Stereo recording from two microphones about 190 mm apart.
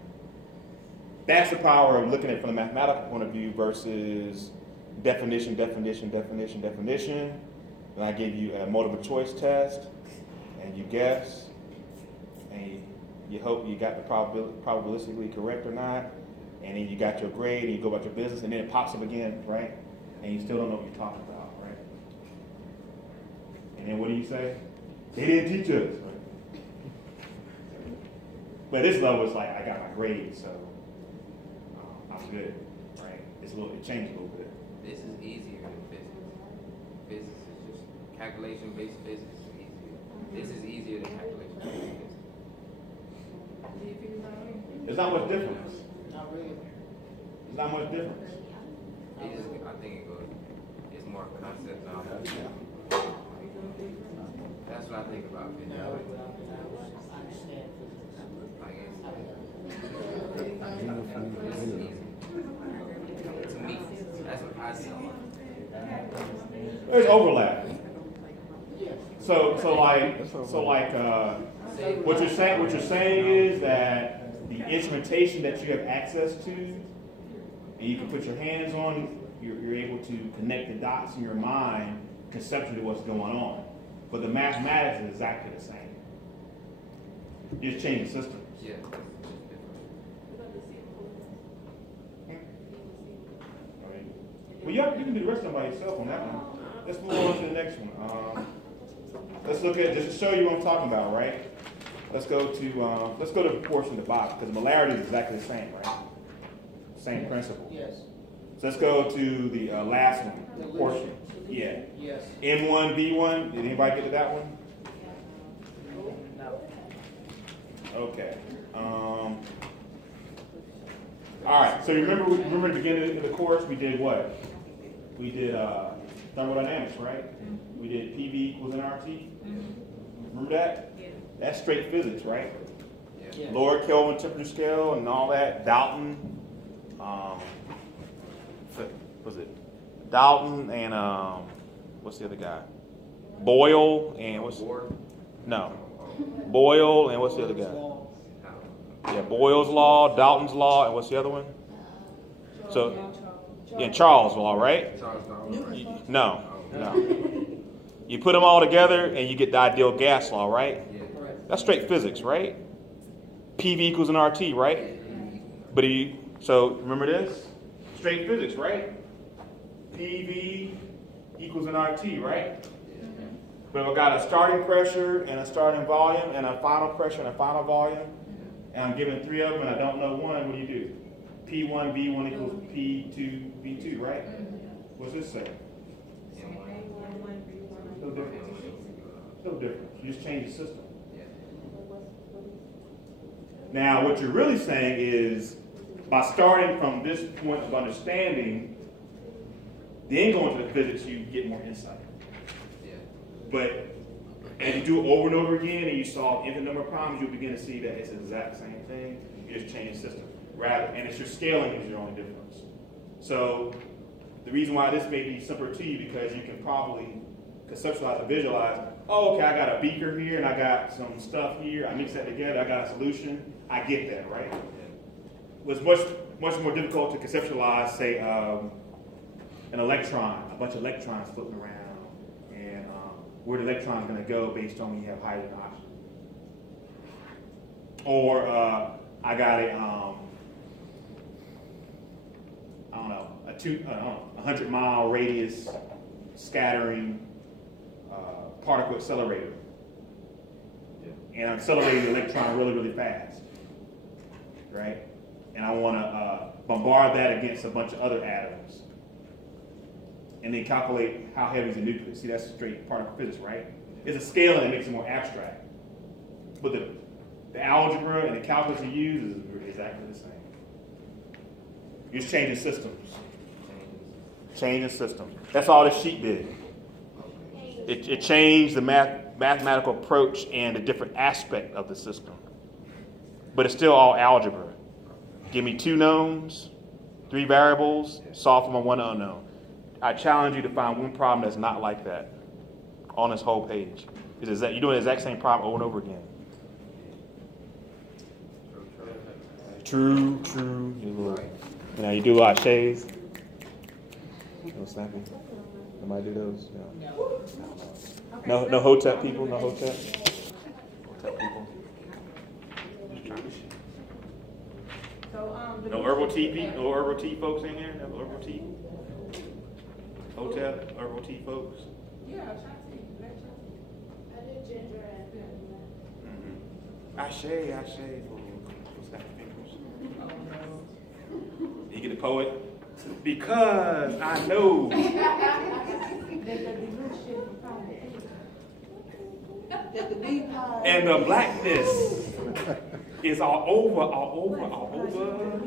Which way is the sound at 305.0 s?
15° left (ahead or behind).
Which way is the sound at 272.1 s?
45° right (ahead or behind).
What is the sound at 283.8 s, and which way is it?
A man's voice, 5° right (ahead or behind).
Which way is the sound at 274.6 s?
15° right (ahead or behind).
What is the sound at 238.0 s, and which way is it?
A man's voice, 50° right (ahead or behind).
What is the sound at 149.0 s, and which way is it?
A man's voice, 5° left (ahead or behind).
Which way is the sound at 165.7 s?
5° left (ahead or behind).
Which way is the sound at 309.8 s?
40° left (ahead or behind).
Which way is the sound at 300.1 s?
15° right (ahead or behind).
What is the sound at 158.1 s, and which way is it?
A man's voice, 5° left (ahead or behind).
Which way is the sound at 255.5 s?
50° right (ahead or behind).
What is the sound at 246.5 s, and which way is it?
A man's voice, 50° right (ahead or behind).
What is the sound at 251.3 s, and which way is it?
A man's voice, 50° right (ahead or behind).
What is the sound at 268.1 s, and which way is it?
A man's voice, 50° right (ahead or behind).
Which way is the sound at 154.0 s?
5° left (ahead or behind).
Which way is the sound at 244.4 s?
50° right (ahead or behind).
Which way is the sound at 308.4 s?
15° left (ahead or behind).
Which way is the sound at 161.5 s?
5° left (ahead or behind).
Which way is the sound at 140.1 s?
15° left (ahead or behind).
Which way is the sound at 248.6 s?
50° right (ahead or behind).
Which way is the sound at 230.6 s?
50° right (ahead or behind).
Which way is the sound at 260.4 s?
50° right (ahead or behind).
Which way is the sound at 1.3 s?
50° right (ahead or behind).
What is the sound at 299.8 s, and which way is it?
Speech, 35° right (ahead or behind).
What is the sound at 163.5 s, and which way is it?
A man's voice, 5° left (ahead or behind).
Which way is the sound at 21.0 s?
45° right (ahead or behind).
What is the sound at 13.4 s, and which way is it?
A man's voice, 35° right (ahead or behind).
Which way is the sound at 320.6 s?
10° right (ahead or behind).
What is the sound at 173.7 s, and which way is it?
Speech, 15° right (ahead or behind).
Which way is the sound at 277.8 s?
5° right (ahead or behind).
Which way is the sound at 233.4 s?
50° right (ahead or behind).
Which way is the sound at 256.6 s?
50° right (ahead or behind).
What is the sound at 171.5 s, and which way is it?
A man's voice, 10° right (ahead or behind).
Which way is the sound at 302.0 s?
10° left (ahead or behind).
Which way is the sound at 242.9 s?
50° right (ahead or behind).